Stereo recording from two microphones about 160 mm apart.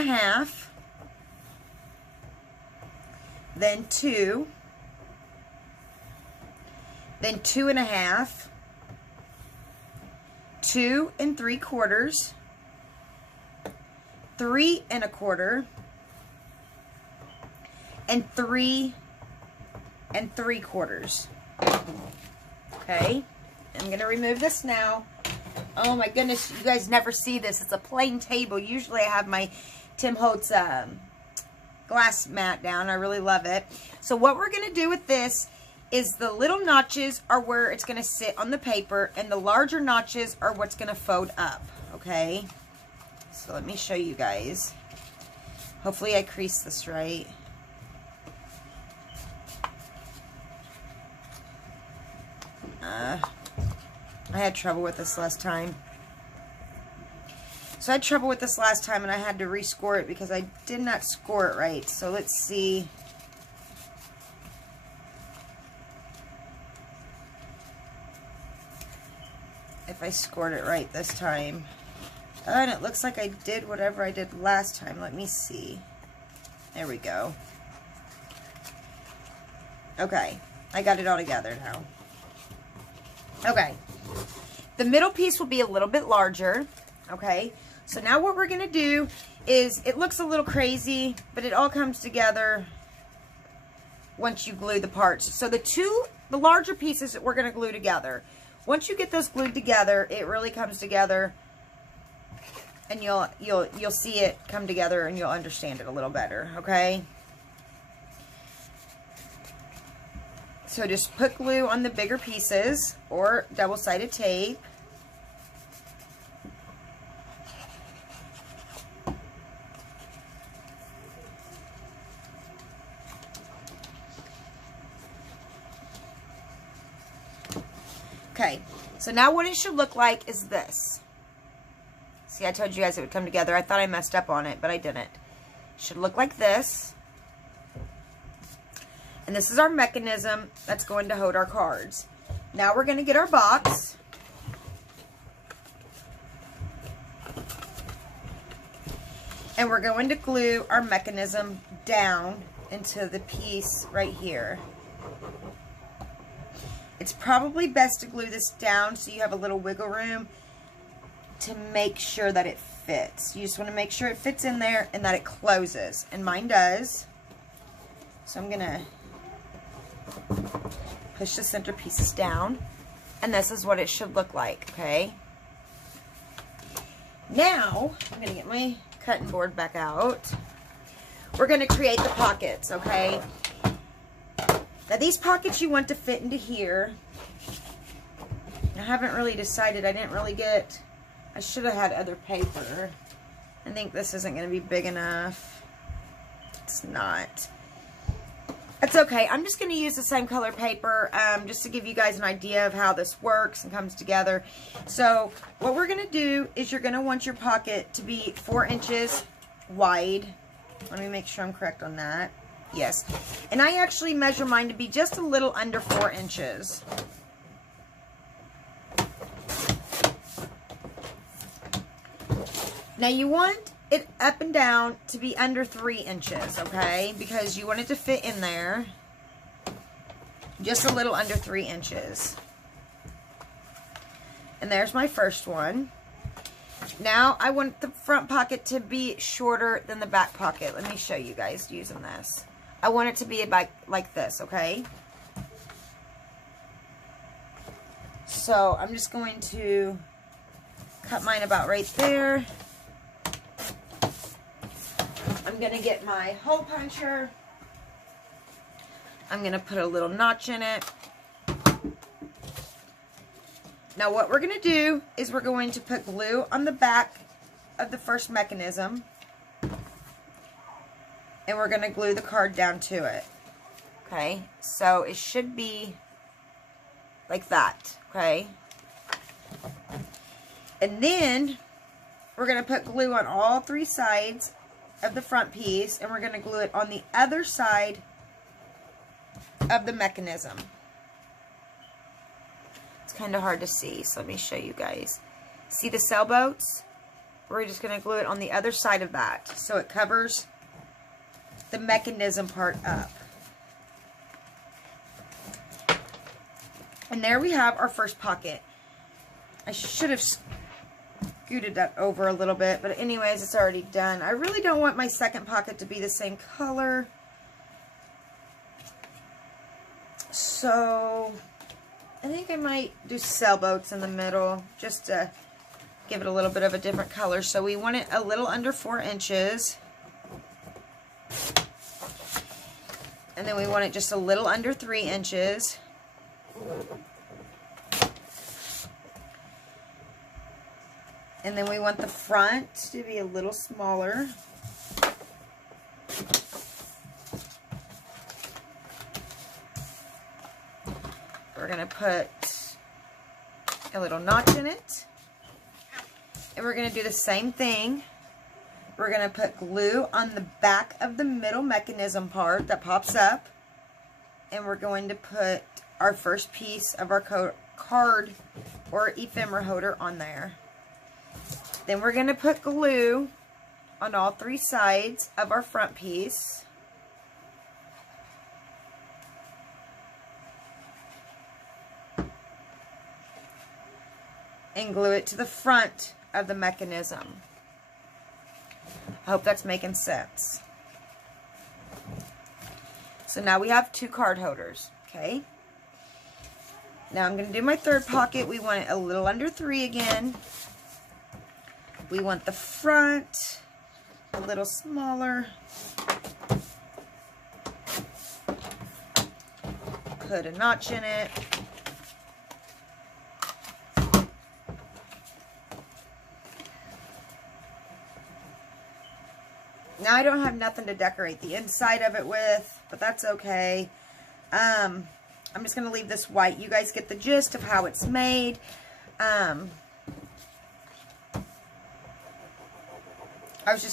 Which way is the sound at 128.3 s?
5° left (ahead or behind).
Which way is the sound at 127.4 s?
Centre (ahead or behind).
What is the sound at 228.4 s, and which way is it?
Speech, centre (ahead or behind).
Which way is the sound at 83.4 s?
5° left (ahead or behind).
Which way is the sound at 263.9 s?
5° left (ahead or behind).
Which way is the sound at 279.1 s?
5° left (ahead or behind).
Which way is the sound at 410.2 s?
Centre (ahead or behind).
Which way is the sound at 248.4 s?
25° left (ahead or behind).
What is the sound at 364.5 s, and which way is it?
Speech, 10° left (ahead or behind).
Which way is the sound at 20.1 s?
10° left (ahead or behind).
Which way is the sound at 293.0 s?
5° left (ahead or behind).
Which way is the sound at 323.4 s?
15° left (ahead or behind).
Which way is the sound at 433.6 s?
10° left (ahead or behind).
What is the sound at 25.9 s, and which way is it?
Speech, 35° left (ahead or behind).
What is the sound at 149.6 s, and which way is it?
A woman's voice, 10° left (ahead or behind).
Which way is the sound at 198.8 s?
10° left (ahead or behind).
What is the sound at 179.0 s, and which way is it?
A woman's voice, 10° left (ahead or behind).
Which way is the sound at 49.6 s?
Centre (ahead or behind).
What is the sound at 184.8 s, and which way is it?
A woman's voice, 20° left (ahead or behind).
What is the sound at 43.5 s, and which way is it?
Speech, 5° left (ahead or behind).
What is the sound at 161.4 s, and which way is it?
A woman's voice, 5° left (ahead or behind).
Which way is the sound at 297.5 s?
10° left (ahead or behind).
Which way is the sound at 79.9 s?
5° left (ahead or behind).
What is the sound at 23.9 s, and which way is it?
Speech, 20° left (ahead or behind).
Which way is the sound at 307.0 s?
10° left (ahead or behind).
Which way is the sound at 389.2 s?
10° left (ahead or behind).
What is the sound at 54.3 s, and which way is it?
A woman's voice, 5° left (ahead or behind).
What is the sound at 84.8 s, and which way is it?
Speech, 10° left (ahead or behind).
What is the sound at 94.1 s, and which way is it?
Speech, 10° left (ahead or behind).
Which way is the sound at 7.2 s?
10° left (ahead or behind).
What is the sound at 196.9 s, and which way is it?
A woman's voice, 5° left (ahead or behind).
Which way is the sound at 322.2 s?
30° left (ahead or behind).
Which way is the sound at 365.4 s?
10° left (ahead or behind).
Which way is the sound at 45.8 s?
5° left (ahead or behind).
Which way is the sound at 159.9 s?
10° left (ahead or behind).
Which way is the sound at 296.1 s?
5° left (ahead or behind).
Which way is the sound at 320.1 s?
20° left (ahead or behind).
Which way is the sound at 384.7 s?
10° left (ahead or behind).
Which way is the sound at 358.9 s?
15° left (ahead or behind).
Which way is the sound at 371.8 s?
10° left (ahead or behind).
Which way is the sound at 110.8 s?
10° left (ahead or behind).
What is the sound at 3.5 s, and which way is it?
Speech, 15° left (ahead or behind).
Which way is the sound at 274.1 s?
5° left (ahead or behind).